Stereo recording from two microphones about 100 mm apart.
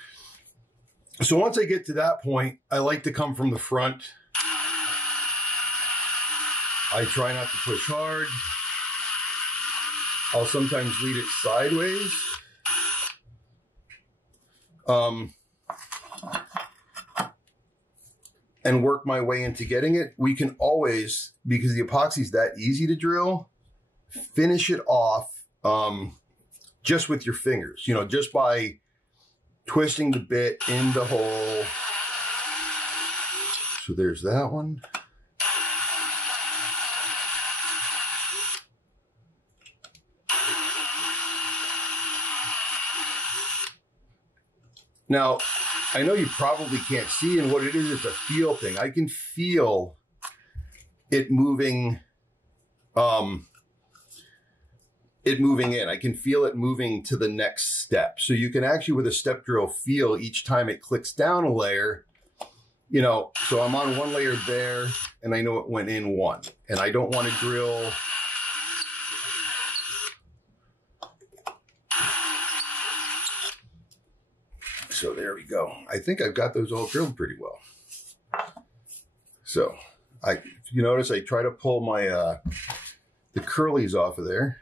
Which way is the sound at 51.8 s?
15° left (ahead or behind).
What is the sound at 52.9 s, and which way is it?
Speech, 5° left (ahead or behind).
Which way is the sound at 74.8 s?
20° left (ahead or behind).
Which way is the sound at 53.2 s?
15° left (ahead or behind).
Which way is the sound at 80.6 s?
15° left (ahead or behind).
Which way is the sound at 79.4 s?
15° left (ahead or behind).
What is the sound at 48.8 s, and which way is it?
Speech, 15° right (ahead or behind).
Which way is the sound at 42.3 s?
10° left (ahead or behind).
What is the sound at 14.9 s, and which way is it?
Speech, 15° left (ahead or behind).